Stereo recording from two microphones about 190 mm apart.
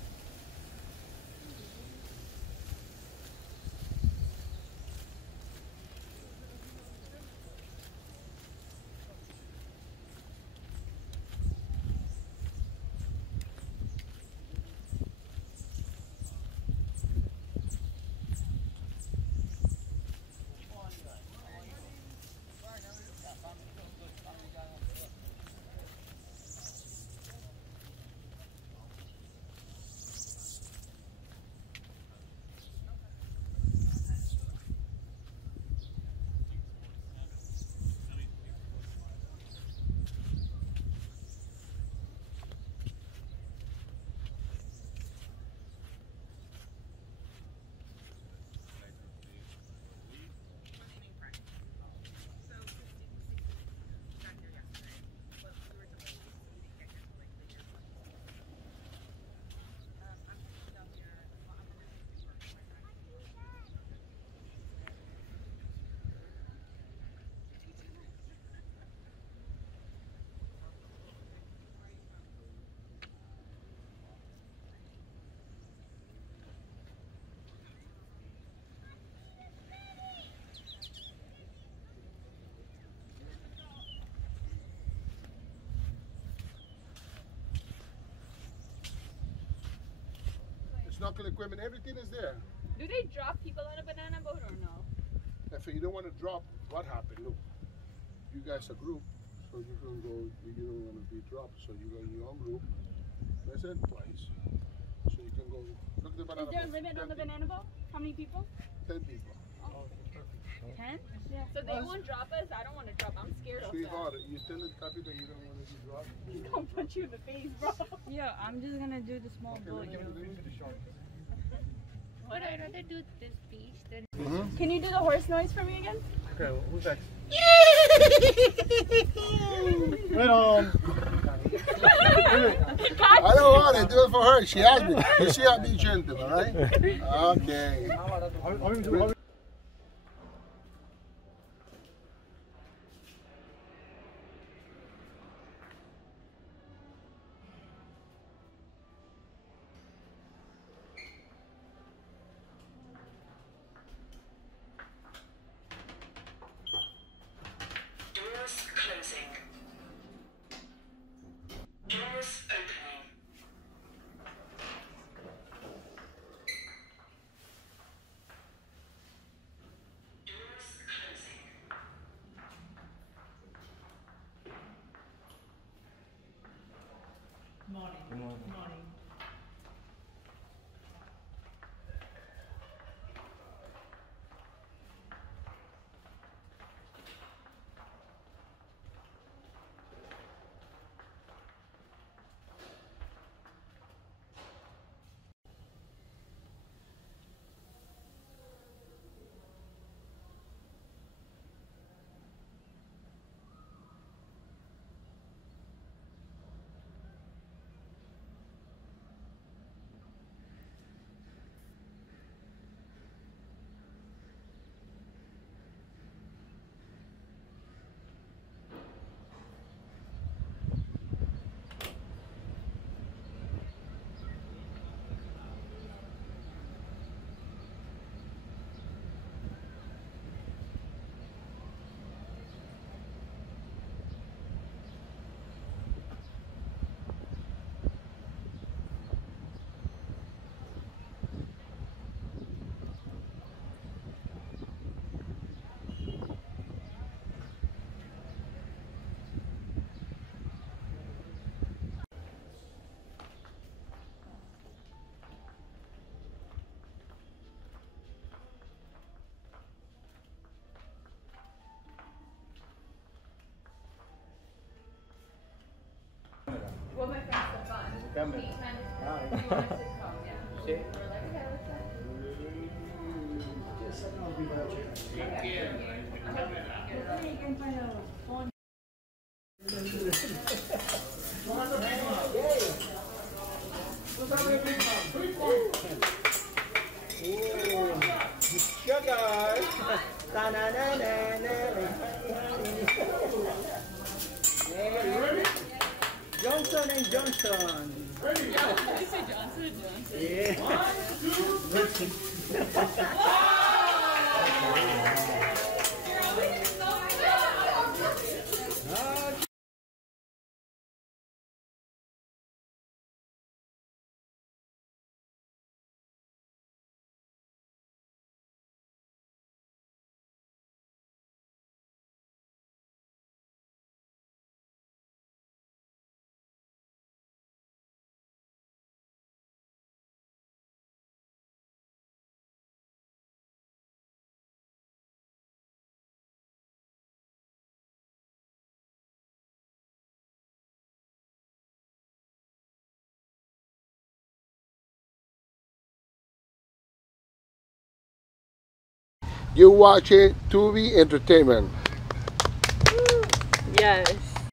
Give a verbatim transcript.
Snorkel equipment, everything is there. Do they drop people on a banana boat or no? If you don't want to drop, what happened? Look, you guys are a group, so you're going to go, you don't want to be dropped, so you go in your own group. That's it twice. So you can go, look at the banana boat. Is there a limit on the banana boat? How many people? Ten people. Oh, perfect. Ten? Yeah. So they won't drop us? I don't want to drop. I'm scared of that. Sweetheart, you tell the captain that you don't want to be dropped. He's going to punch you in the face, bro. Yeah, I'm just going to do the small okay, boat. You know. But I'd rather do this beach than... Mm-hmm. Can you do the horse noise for me again? Okay, well, who's that? Right on. I don't want it. Do it for her. She asked me. You see how be gentle, all right? Okay. Morning. Good morning. Good morning. We'll make that fun. Anytime you want us to come, yeah. See? We're like, okay, let's go. Just I know people out here. Yeah. You can find a phone. Sugar. Na na na na na. Johnson and Johnson. Ready? Did you say Johnson and Johnson? Yeah. One, two, three. You're always so good. You're watching Tubi Entertainment. Yes.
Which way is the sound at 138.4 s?
45° left (ahead or behind).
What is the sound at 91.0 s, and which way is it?
Speech, centre (ahead or behind).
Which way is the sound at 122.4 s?
35° right (ahead or behind).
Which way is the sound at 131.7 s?
30° left (ahead or behind).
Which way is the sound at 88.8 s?
Centre (ahead or behind).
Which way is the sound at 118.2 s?
50° right (ahead or behind).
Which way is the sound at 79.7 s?
65° right (ahead or behind).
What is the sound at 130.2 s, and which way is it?
Speech, 40° left (ahead or behind).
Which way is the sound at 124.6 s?
20° left (ahead or behind).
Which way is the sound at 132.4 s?
25° left (ahead or behind).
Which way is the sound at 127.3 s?
Centre (ahead or behind).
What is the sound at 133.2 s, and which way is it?
Speech, centre (ahead or behind).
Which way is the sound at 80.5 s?
20° left (ahead or behind).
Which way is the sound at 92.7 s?
25° left (ahead or behind).